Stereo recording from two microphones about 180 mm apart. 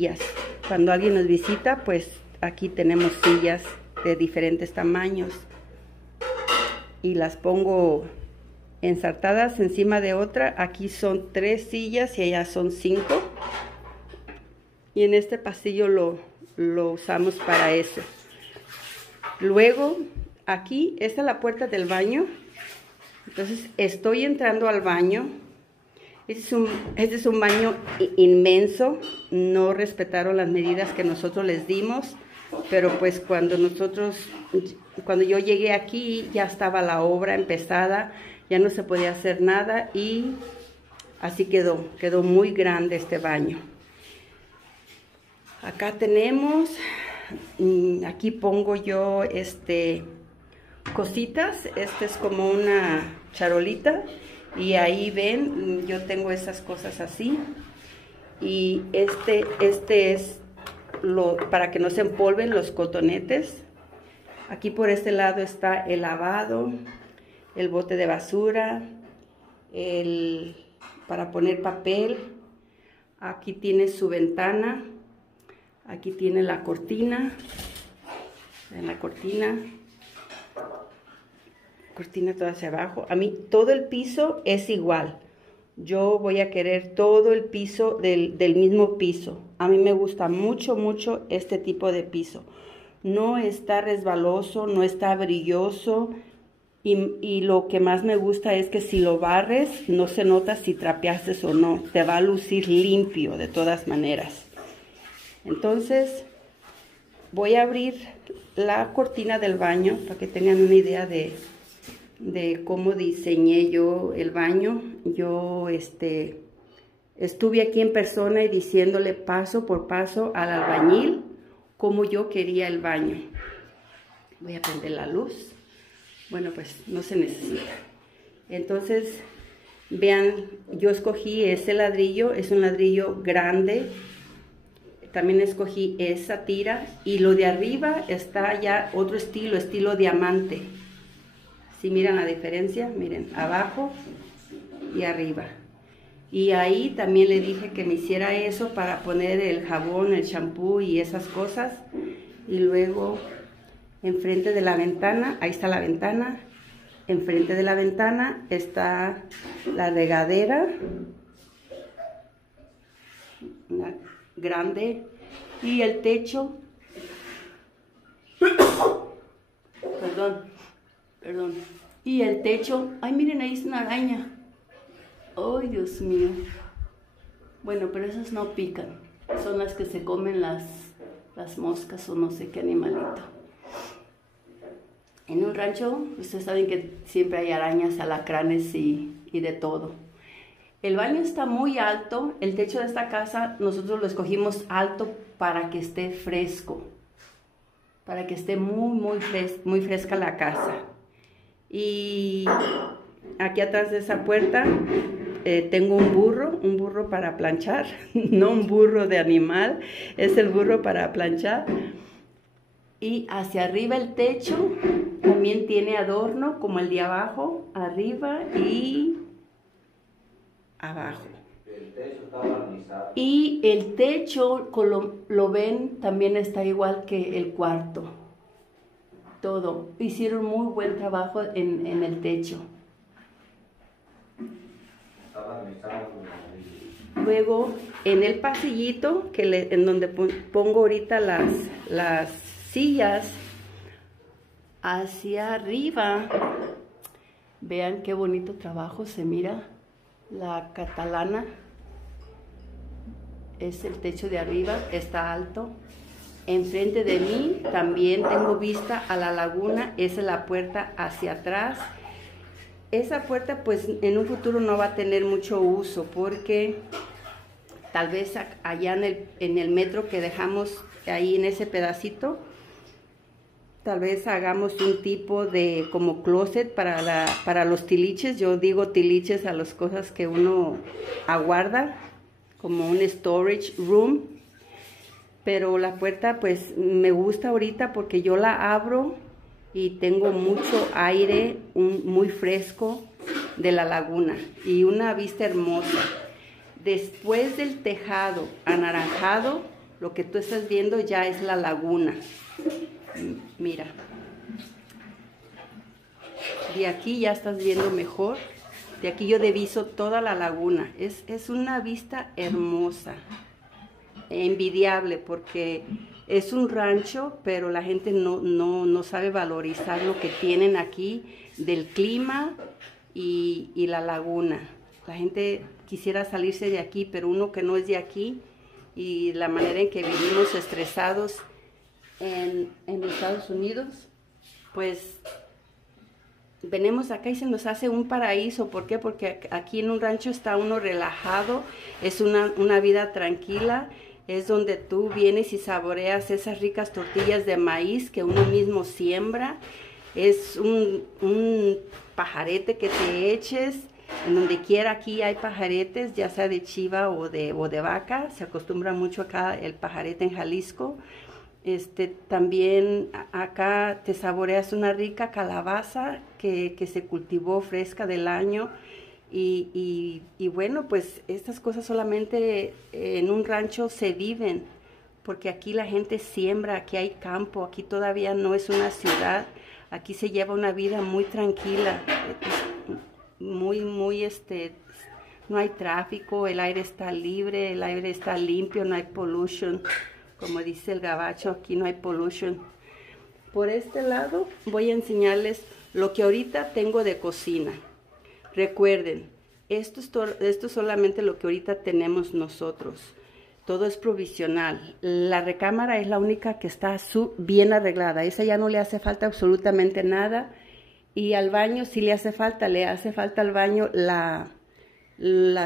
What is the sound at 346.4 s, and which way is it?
Speech, centre (ahead or behind).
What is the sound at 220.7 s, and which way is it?
Speech, 5° right (ahead or behind).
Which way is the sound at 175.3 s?
Centre (ahead or behind).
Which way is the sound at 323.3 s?
Centre (ahead or behind).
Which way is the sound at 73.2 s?
5° right (ahead or behind).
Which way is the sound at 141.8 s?
5° right (ahead or behind).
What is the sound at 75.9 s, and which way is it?
Speech, 5° left (ahead or behind).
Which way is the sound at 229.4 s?
Centre (ahead or behind).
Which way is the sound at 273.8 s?
10° right (ahead or behind).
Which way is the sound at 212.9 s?
Centre (ahead or behind).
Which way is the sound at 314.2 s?
Centre (ahead or behind).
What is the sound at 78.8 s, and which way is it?
Speech, 5° left (ahead or behind).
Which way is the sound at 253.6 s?
Centre (ahead or behind).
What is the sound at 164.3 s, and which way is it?
A woman's voice, 5° right (ahead or behind).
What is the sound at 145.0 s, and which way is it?
A woman's voice, 5° right (ahead or behind).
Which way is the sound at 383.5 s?
Centre (ahead or behind).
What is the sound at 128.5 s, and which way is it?
A woman's voice, 5° right (ahead or behind).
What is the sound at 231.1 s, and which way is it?
Speech, centre (ahead or behind).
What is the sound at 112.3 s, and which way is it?
Speech, centre (ahead or behind).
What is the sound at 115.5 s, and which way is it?
A woman's voice, 10° right (ahead or behind).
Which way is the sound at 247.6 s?
Centre (ahead or behind).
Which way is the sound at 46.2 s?
Centre (ahead or behind).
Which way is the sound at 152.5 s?
15° right (ahead or behind).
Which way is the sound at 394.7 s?
Centre (ahead or behind).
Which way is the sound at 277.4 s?
5° right (ahead or behind).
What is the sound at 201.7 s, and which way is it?
A woman's voice, 5° right (ahead or behind).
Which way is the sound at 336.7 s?
Centre (ahead or behind).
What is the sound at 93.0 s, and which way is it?
Speech, 5° right (ahead or behind).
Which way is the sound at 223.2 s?
Centre (ahead or behind).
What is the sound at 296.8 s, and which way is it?
Speech, 5° right (ahead or behind).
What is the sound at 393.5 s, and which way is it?
Speech, 20° left (ahead or behind).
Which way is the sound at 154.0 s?
15° right (ahead or behind).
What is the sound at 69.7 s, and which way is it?
Speech, 5° left (ahead or behind).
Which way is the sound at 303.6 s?
5° left (ahead or behind).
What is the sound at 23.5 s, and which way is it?
A woman's voice, 5° right (ahead or behind).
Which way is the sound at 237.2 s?
10° right (ahead or behind).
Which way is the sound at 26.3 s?
5° right (ahead or behind).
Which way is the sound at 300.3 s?
Centre (ahead or behind).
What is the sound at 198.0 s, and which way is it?
A woman's voice, 5° right (ahead or behind).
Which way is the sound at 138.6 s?
Centre (ahead or behind).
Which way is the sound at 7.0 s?
15° right (ahead or behind).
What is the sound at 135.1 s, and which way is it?
A woman's voice, 5° right (ahead or behind).